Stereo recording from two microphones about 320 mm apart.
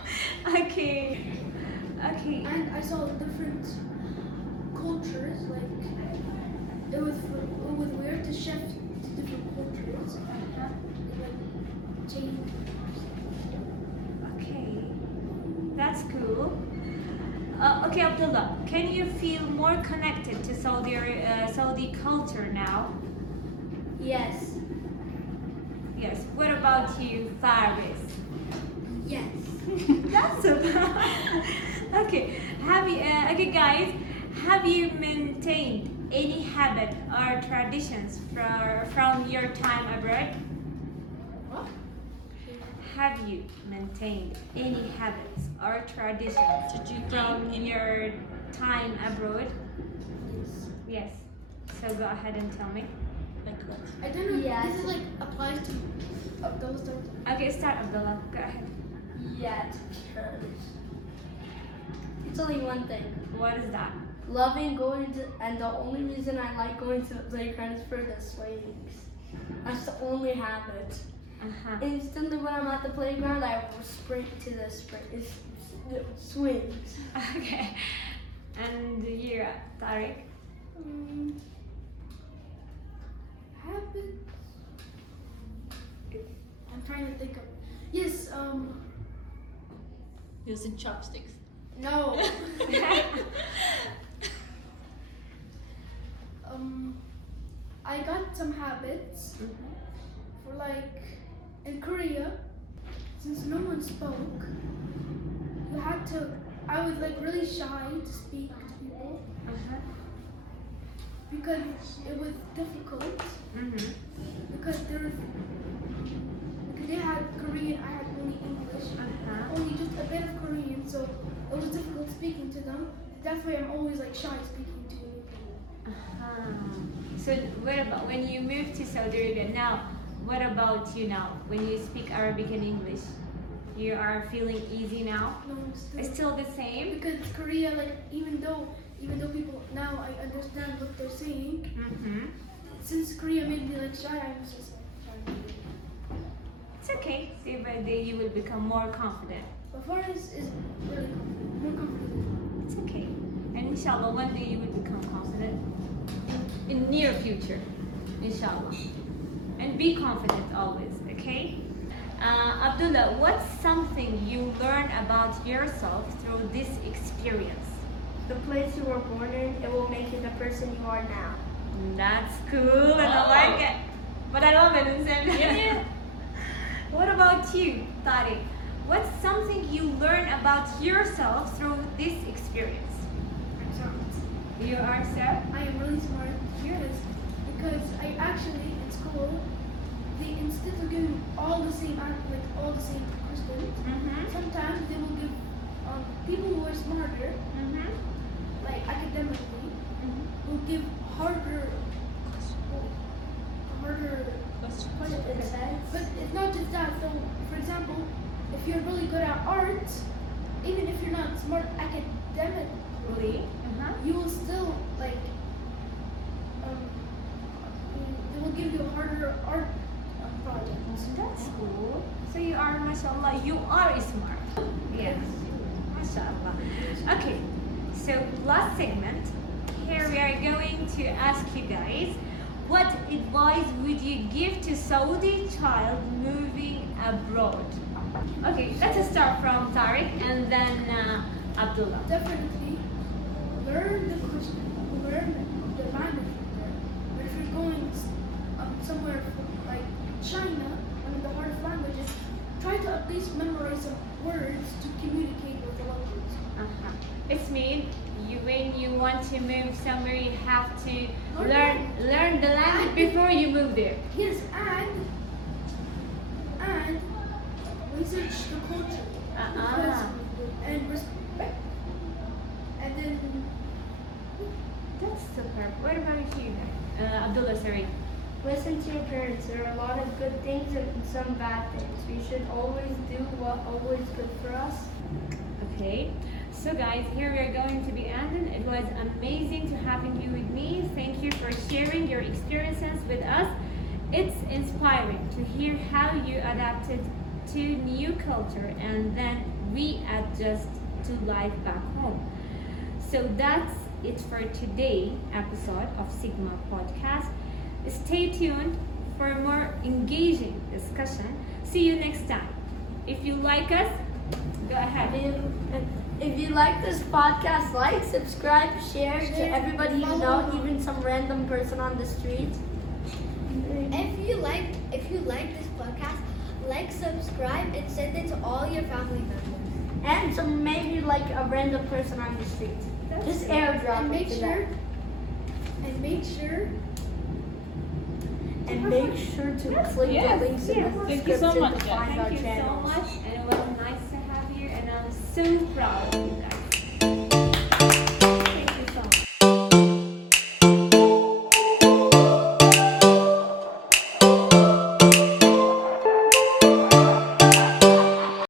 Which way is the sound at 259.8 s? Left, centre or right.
Right.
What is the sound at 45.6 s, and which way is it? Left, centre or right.
A woman's voice, right.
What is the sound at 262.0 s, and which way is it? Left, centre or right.
A woman's voice, right.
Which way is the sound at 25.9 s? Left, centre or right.
Right.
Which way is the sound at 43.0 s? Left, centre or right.
Right.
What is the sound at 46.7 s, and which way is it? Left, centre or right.
Speech, left.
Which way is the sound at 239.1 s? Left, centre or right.
Right.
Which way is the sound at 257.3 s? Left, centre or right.
Right.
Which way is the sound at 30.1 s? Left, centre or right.
Right.